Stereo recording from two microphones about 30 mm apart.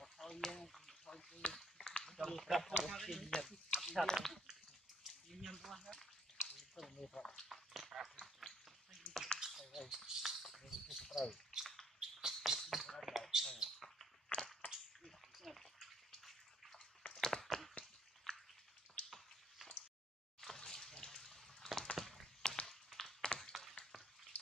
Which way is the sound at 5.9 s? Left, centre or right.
Centre.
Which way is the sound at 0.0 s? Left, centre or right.
Centre.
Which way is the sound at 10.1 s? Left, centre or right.
Centre.